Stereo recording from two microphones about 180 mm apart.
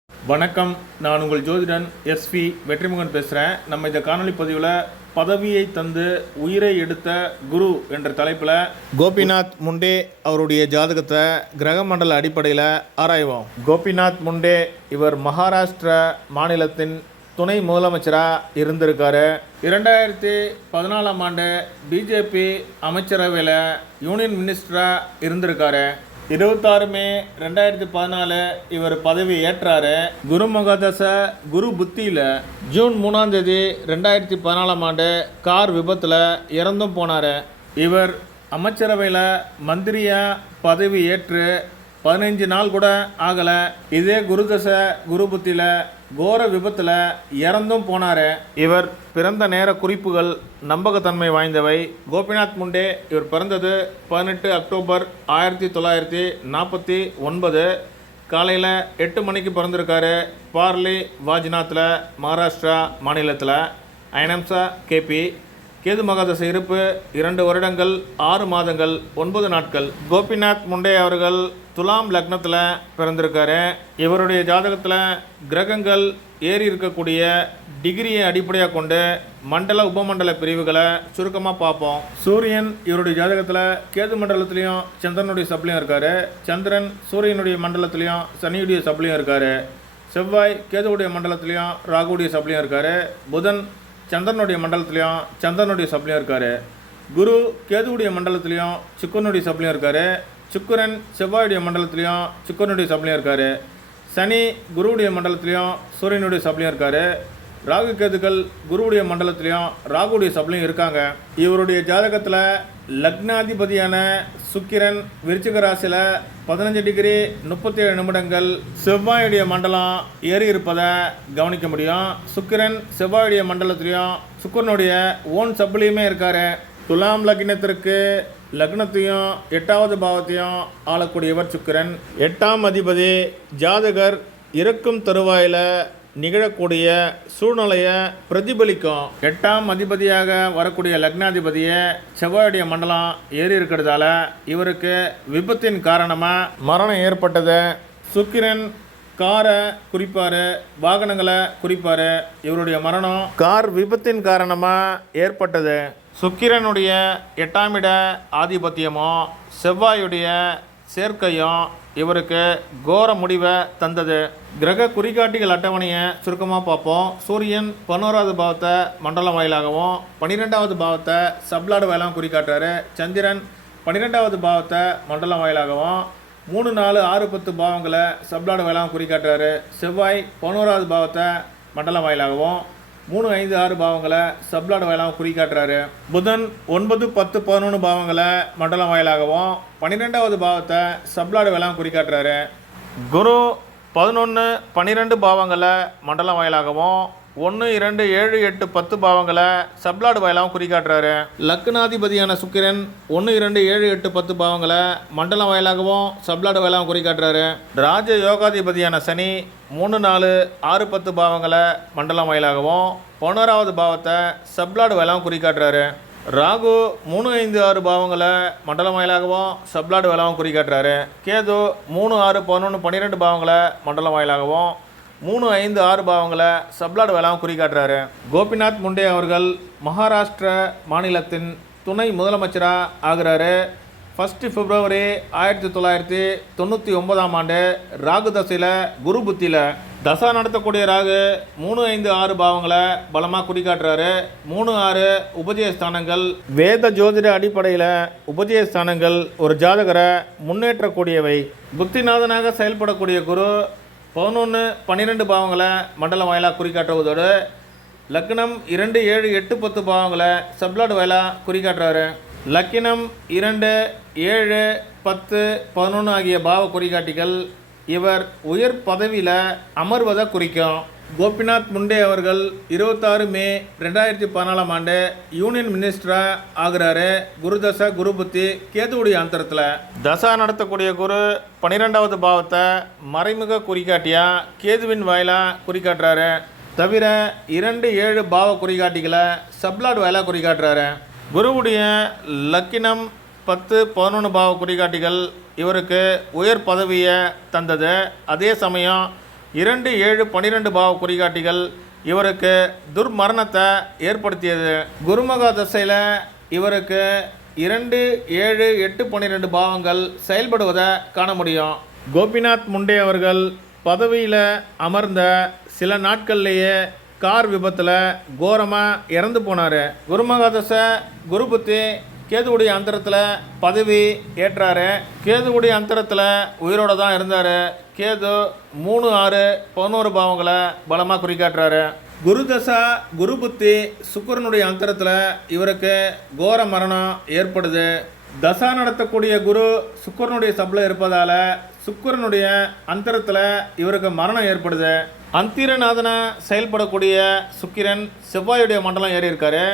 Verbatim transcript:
வணக்கம், நான் உங்கள் ஜோதிடன் எஸ்வி வெற்றிமுகன் பேசுகிறேன். நம்ம இந்த காணொலி பதிவில் பதவியை தந்து உயிரை எடுத்த குரு என்ற தலைப்பில் கோபிநாத் முண்டே அவருடைய ஜாதகத்தை கிரகமண்டல அடிப்படையில் ஆராய்வோம். கோபிநாத் முண்டே இவர் மகாராஷ்டிரா மாநிலத்தின் துணை முதலமைச்சராக இருந்திருக்காரு. இரண்டாயிரத்தி பதினாலாம் ஆண்டு பிஜேபி அமைச்சரவையில் யூனியன் மினிஸ்டராக இருந்திருக்காரு. இருபத்தாறு மே ரெண்டாயிரத்தி பதினாலு இவர் பதவி ஏற்றாரு. குரு மகாதச குரு புத்தியில் ஜூன் மூணாம் தேதி ரெண்டாயிரத்தி பதினாலாம் ஆண்டு கார் விபத்தில் இறந்தும் போனார். இவர் அமைச்சரவையில் மந்திரியாக பதவி ஏற்று பதினைஞ்சு நாள் கூட ஆகலை. இதே குருதசை குரு புத்தியில் கோர விபத்தில் இறந்தும் போனார். இவர் பிறந்த நேர குறிப்புகள் நம்பகத்தன்மை வாய்ந்தவை. கோபிநாத் முண்டே இவர் பிறந்தது பதினெட்டு அக்டோபர் ஆயிரத்தி தொள்ளாயிரத்தி நாற்பத்தி ஒன்பது காலையில் எட்டு மணிக்கு பிறந்திருக்காரு. பார்லி வாஜ்நாத்தில், மகாராஷ்டிரா மாநிலத்தில். ஐனம்சா கேபி. கேது மகாதசை இருப்பு இரண்டு வருடங்கள் ஆறு மாதங்கள் ஒன்பது நாட்கள். கோபிநாத் முண்டே அவர்கள் துலாம் லக்னத்தில் பிறந்திருக்காரு. இவருடைய ஜாதகத்தில் கிரகங்கள் ஏறி இருக்கக்கூடிய டிகிரியை அடிப்படையாக கொண்டு மண்டல உபமண்டல பிரிவுகளை சுருக்கமாக பார்ப்போம். சூரியன் இவருடைய ஜாதகத்தில் கேது மண்டலத்திலையும் சந்திரனுடைய சப்ளையும் இருக்கார். சந்திரன் சூரியனுடைய மண்டலத்திலையும் சனியுடைய சப்ளையும் இருக்கார். செவ்வாய் கேதுவுடைய மண்டலத்திலையும் ராகுடைய சப்ளையும் இருக்கார். புதன் சந்திரனுடைய மண்டலத்திலையும் சந்திரனுடைய சப்ளையும் இருக்கார். குரு கேதுவுடைய மண்டலத்திலையும் சுக்கரனுடைய சப்ளையும் இருக்கார். சுக்கரன் செவ்வாயுடைய மண்டலத்திலையும் சுக்கரனுடைய சப்ளையும் இருக்கார். சனி குருவுடைய மண்டலத்திலையும் சூரியனுடைய சப்ளையும் இருக்கார். ராகு கேதுக்கள் குருவுடைய மண்டலத்திலையும் ராகுடைய சப்ளையும் இருக்காங்க. இவருடைய ஜாதகத்தில் லக்னாதிபதியான சுக்கிரன் விருச்சிக ராசியில் பதினஞ்சு டிகிரி முப்பத்தி ஏழு நிமிடங்கள் செவ்வாயுடைய மண்டலம் ஏறி இருப்பதை கவனிக்க முடியும். சுக்கிரன் செவ்வாயுடைய மண்டலத்திலையும் சுக்கிரனுடைய ஓன் சப்ளையுமே இருக்கார். துலாம் லக்னத்திற்கு லக்னத்தையும் எட்டாவது பாவத்தையும் ஆளக்கூடியவர் சுக்கிரன். எட்டாம் அதிபதி ஜாதகர் இறக்கும் தருவாயில் நிகழக்கூடிய சூழ்நிலையை பிரதிபலிக்கும். எட்டாம் அதிபதியாக வரக்கூடிய லக்னாதிபதியை செவ்வாயுடைய மண்டலம் ஏறி இருக்கிறதால இவருக்கு விபத்தின் காரணமாக மரணம் ஏற்பட்டது. சுக்கிரன் காரை குறிப்பார், வாகனங்களை குறிப்பார். இவருடைய மரணம் கார் விபத்தின் காரணமாக ஏற்பட்டது. சுக்கிரனுடைய எட்டாம் இட ஆதிபத்தியமும் செவ்வாயுடைய சேர்க்கையும் இவருக்கு கோர முடிவை தந்தது. கிரக குறிகாட்டிகள் அட்டவணையை சுருக்கமாக பார்ப்போம். சூரியன் பதினோராவது பாவத்தை மண்டலம் வாயிலாகவும் பன்னிரெண்டாவது பாவத்தை சப்லாடு வாயிலாகவும் குறிக்காட்டுறாரு. சந்திரன் பன்னிரெண்டாவது பாவத்தை மண்டலம் வாயிலாகவும் மூணு நாலு ஆறு பத்து பாவங்களை சப்லாடு வாயிலாகவும் குறிக்காட்டுறாரு. செவ்வாய் பதினோராவது பாவத்தை மண்டலம் வாயிலாகவும் மூணு ஐந்து ஆறு பாவங்களை சப்ளாட் வாயிலாகவும் குறிக்காட்டுறாரு. புதன் ஒன்பது பத்து பதினொன்று பாவங்களை மண்டலம் வாயிலாகவும் பன்னிரெண்டாவது பாவத்தை சப்ளாட் வாயிலாகவும் குறிக்காட்டுறாரு. குரு பதினொன்று பன்னிரெண்டு பாவங்களை மண்டலம் வாயிலாகவும் ஒன்று இரண்டு ஏழு எட்டு பத்து பாவங்களை சப்ளாடு வாயிலாகவும் குறிக்காட்டுறாரு. லக்னாதிபதியான சுக்கிரன் ஒன்று இரண்டு ஏழு எட்டு பத்து பாவங்களை மண்டலம் வாயிலாகவும் சப்ளாடு வாயிலாகவும் குறிக்காட்டுறாரு. ராஜ யோகாதிபதியான சனி மூணு நாலு ஆறு பத்து பாவங்களை மண்டலம் வாயிலாகவும் பதினோராவது பாவத்தை சப்ளாடு வாயிலாகவும் குறிக்காட்டுறாரு. ராகு மூணு ஐந்து ஆறு பாவங்களை மண்டலம் வாயிலாகவும் சப்ளாடு வாயிலாகவும் குறிக்காட்டுறாரு. கேது மூணு ஆறு பதினொன்று பன்னிரெண்டு பாவங்களை மண்டலம் வாயிலாகவும் மூணு ஐந்து ஆறு பாவங்களை சப்ளாடு வேளாவும் குறிக்காட்டுறாரு. கோபிநாத் முண்டே அவர்கள் மகாராஷ்டிர மாநிலத்தின் துணை முதலமைச்சராக ஆகிறாரு. ஃபஸ்ட்டு பிப்ரவரி ஆயிரத்தி தொள்ளாயிரத்தி தொண்ணூற்றி ஒன்பதாம் ஆண்டு ராகு தசையில் குரு புத்தியில் தசா நடத்தக்கூடிய ராகு மூணு ஐந்து ஆறு பாவங்களை பலமாக குறிக்காட்டுறாரு. மூணு ஆறு உபஜய ஸ்தானங்கள் வேத ஜோதிட அடிப்படையில் உபஜய ஸ்தானங்கள் ஒரு ஜாதகரை முன்னேற்றக்கூடியவை. புத்திநாதனாக செயல்படக்கூடிய குரு பதினொன்று பன்னிரெண்டு பாவங்களை மண்டலம் வாயிலாக குறிக்காட்டுவதோடு லக்னம் இரண்டு ஏழு எட்டு பத்து பாவங்களை சப்ளாட் வாயிலாக குறிக்காட்டுறாரு. லக்கினம் இரண்டு ஏழு பத்து பதினொன்று ஆகிய பாவ குறிகாட்டிகள் இவர் உயர் பதவியில் அமர்வதை குறிக்கும். கோபிநாத் முண்டே அவர்கள் இருபத்தாறு மே ரெண்டாயிரத்தி பதினாலாம் ஆண்டு யூனியன் மினிஸ்டராக ஆகிறாரு. குருதசா குரு புத்தி கேதுவுடைய அந்தரத்தில் தசா நடத்தக்கூடிய குரு பன்னிரெண்டாவது பாவத்தை மறைமுக குறிகாட்டியாக கேதுவின் வாயிலாக குறிக்காட்டுறாரு. தவிர இரண்டு ஏழு பாவ குறிகாட்டிகளை சப்ளாட் வாயிலாக குறிக்காட்டுறாரு. குருவுடைய லக்கினம் பத்து பதினொன்று பாவ குறிகாட்டிகள் இவருக்கு உயர் பதவியை தந்தது. அதே சமயம் இரண்டு ஏழு பன்னிரெண்டு பாவ குறிகாட்டிகள் இவருக்கு துர்மரணத்தை ஏற்படுத்தியது. குருமகா தசையில் இவருக்கு இரண்டு ஏழு எட்டு பன்னிரெண்டு பாவங்கள் செயல்படுவதை காண முடியும். கோபிநாத் முண்டே அவர்கள் பதவியில் அமர்ந்த சில நாட்கள்லேயே கார் விபத்தில் கோரமாக இறந்து போனார். குருமகா தசை குரு புத்தி கேதுவுடைய அந்தரத்தில் பதவி ஏற்றார். கேதுவுடைய அந்தரத்தில் உயிரோடு தான் இருந்தார். கேது மூணு ஆறு பதினோரு பாவங்களை பலமாக குறிக்காட்டுறாரு. குரு தசா குரு புத்தி சுக்கிரனுடைய அந்தரத்தில் இவருக்கு கோர மரணம் ஏற்படுது. தசா நடத்தக்கூடிய குரு சுக்கிரனுடைய சப்ளை இருப்பதால் சுக்கிரனுடைய அந்தரத்தில் இவருக்கு மரணம் ஏற்படுது. அந்திரநாதன செயல்படக்கூடிய சுக்கிரன் செவ்வாயுடைய மண்டலம் ஏறி இருக்காரு.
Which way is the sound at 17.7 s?
5° left (ahead or behind).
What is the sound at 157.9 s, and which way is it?
Speech, 40° right (ahead or behind).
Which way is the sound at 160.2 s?
Centre (ahead or behind).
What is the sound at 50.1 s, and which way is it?
A man's voice, 55° right (ahead or behind).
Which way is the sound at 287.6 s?
55° right (ahead or behind).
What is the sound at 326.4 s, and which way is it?
Speech, 5° right (ahead or behind).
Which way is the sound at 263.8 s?
55° right (ahead or behind).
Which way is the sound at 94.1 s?
5° right (ahead or behind).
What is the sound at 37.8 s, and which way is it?
Speech, 10° right (ahead or behind).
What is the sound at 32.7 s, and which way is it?
A man's voice, 5° left (ahead or behind).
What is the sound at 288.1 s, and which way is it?
Speech, 5° right (ahead or behind).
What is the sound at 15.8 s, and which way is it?
Speech, centre (ahead or behind).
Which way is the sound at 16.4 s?
20° left (ahead or behind).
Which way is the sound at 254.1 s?
5° right (ahead or behind).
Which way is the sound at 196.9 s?
40° right (ahead or behind).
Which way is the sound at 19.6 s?
10° right (ahead or behind).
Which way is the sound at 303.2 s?
Centre (ahead or behind).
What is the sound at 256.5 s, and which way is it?
A man's voice, 5° right (ahead or behind).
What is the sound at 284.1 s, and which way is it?
Speech, 5° right (ahead or behind).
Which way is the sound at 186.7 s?
5° right (ahead or behind).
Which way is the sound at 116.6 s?
10° right (ahead or behind).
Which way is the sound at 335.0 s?
55° left (ahead or behind).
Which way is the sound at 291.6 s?
Centre (ahead or behind).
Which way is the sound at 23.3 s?
10° right (ahead or behind).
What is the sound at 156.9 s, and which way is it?
Speech, 45° right (ahead or behind).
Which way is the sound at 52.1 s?
Centre (ahead or behind).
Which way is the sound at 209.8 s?
Centre (ahead or behind).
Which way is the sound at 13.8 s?
10° left (ahead or behind).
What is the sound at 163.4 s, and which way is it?
Speech, 5° right (ahead or behind).